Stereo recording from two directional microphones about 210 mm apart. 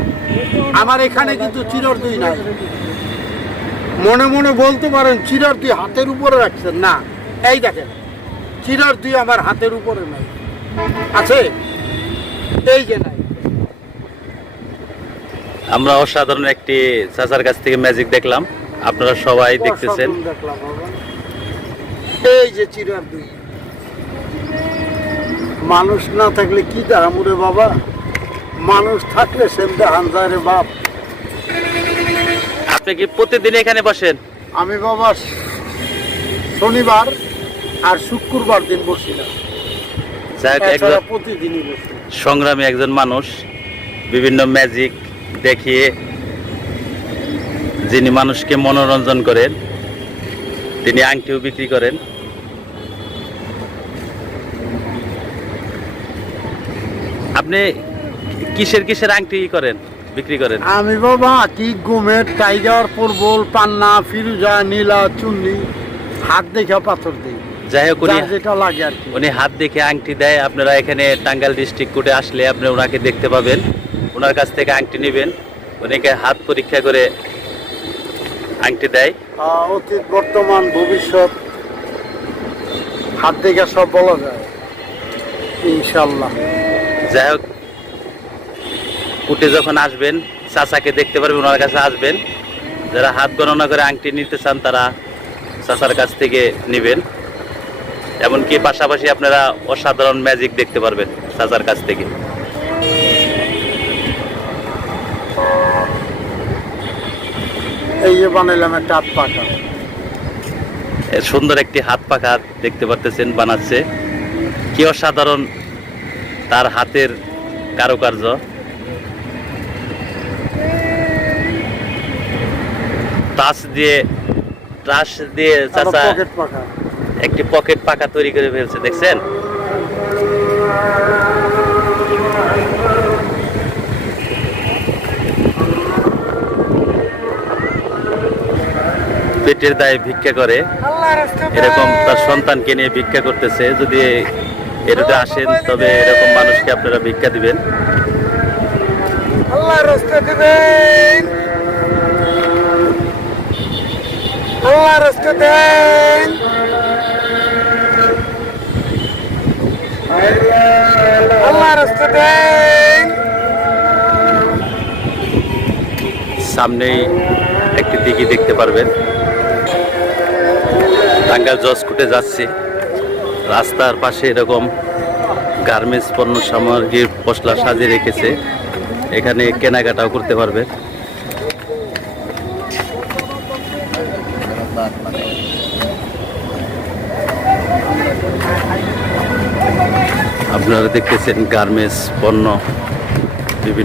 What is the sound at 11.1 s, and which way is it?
A man's voice, 10° left (ahead or behind).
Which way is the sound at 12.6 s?
10° left (ahead or behind).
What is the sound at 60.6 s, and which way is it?
Speech, 15° left (ahead or behind).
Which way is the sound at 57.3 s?
Centre (ahead or behind).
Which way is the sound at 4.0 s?
10° left (ahead or behind).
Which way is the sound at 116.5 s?
Centre (ahead or behind).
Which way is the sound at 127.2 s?
Centre (ahead or behind).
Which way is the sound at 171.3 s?
Centre (ahead or behind).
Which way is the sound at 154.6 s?
Centre (ahead or behind).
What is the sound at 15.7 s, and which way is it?
Speech, centre (ahead or behind).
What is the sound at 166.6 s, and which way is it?
A man's voice, centre (ahead or behind).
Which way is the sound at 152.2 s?
50° left (ahead or behind).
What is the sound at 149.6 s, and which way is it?
Speech, centre (ahead or behind).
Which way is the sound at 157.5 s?
50° left (ahead or behind).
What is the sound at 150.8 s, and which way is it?
Vehicle, 5° left (ahead or behind).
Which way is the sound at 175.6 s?
Centre (ahead or behind).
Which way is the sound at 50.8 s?
Centre (ahead or behind).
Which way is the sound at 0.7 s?
10° left (ahead or behind).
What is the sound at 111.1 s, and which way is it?
Speech, centre (ahead or behind).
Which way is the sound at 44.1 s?
Centre (ahead or behind).